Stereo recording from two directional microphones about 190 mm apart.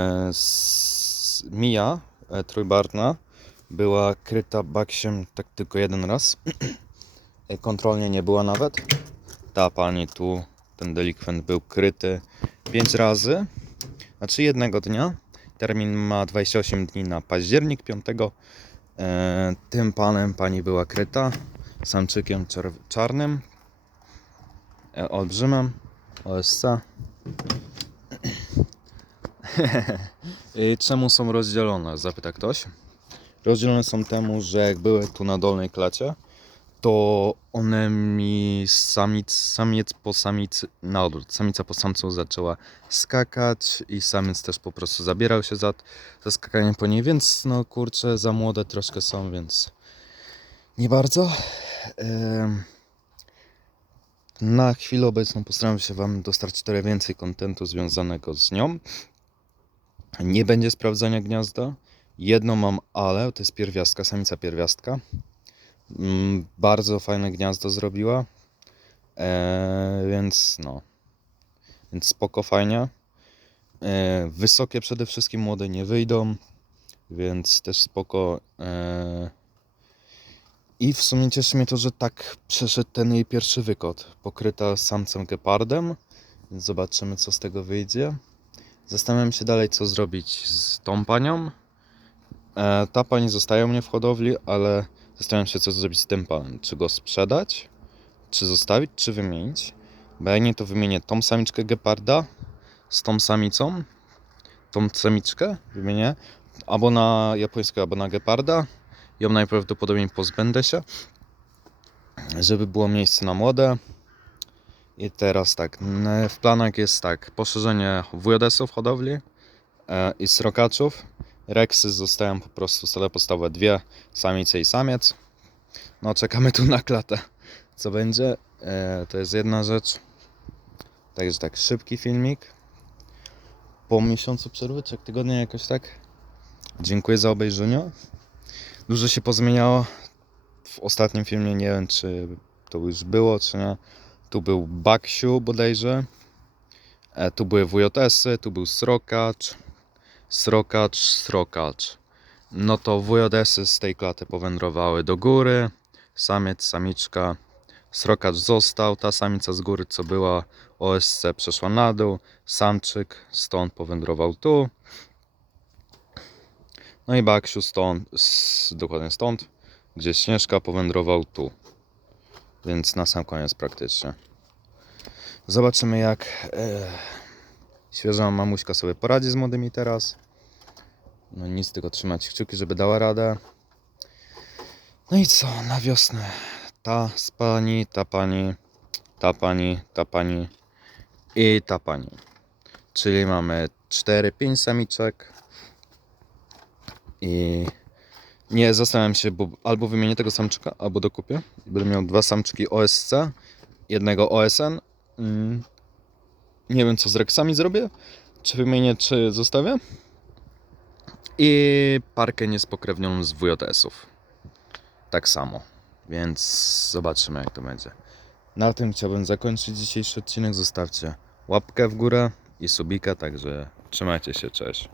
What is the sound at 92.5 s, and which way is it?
Speech, 10° left (ahead or behind).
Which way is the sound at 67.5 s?
20° left (ahead or behind).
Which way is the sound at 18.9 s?
10° right (ahead or behind).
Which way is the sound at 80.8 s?
20° left (ahead or behind).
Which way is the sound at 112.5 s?
15° left (ahead or behind).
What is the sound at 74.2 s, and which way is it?
Speech, 15° left (ahead or behind).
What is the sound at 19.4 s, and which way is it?
Speech, 15° left (ahead or behind).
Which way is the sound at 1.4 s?
10° left (ahead or behind).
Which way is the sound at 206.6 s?
10° left (ahead or behind).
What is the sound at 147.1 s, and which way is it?
Speech, 5° left (ahead or behind).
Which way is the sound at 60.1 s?
10° left (ahead or behind).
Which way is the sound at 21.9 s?
65° left (ahead or behind).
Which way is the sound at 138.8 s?
5° left (ahead or behind).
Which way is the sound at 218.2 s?
30° left (ahead or behind).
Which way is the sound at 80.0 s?
15° left (ahead or behind).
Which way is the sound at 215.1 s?
20° left (ahead or behind).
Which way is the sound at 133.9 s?
25° left (ahead or behind).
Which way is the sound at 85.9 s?
15° left (ahead or behind).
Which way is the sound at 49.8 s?
30° left (ahead or behind).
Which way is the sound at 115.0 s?
15° left (ahead or behind).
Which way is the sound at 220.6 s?
15° left (ahead or behind).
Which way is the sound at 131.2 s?
20° left (ahead or behind).